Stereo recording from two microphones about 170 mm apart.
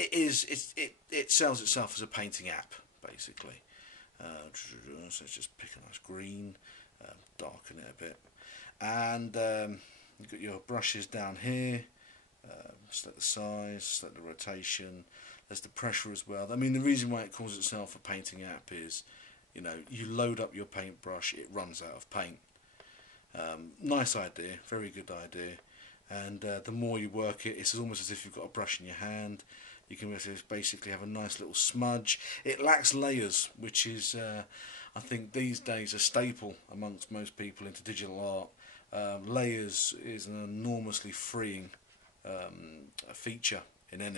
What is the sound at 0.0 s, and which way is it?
Speech, 55° left (ahead or behind).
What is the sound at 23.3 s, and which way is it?
Speech, 50° left (ahead or behind).